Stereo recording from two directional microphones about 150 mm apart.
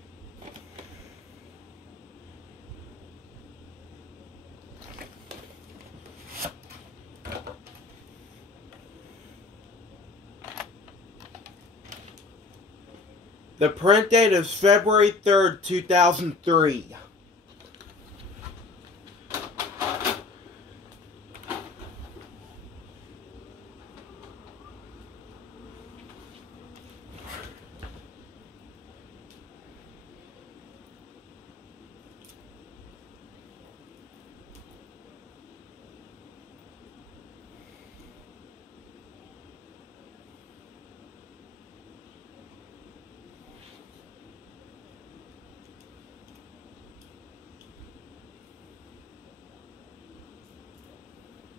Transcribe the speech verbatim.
The print date is February third, two thousand three.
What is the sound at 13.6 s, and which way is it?
Speech, 50° right (ahead or behind).